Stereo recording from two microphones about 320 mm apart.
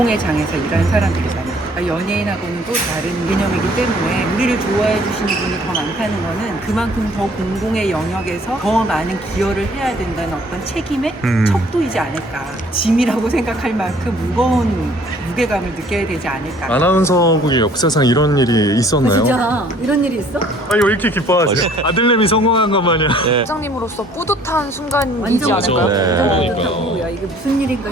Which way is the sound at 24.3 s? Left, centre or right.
Centre.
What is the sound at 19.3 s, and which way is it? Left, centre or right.
A woman's voice, centre.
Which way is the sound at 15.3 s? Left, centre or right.
Centre.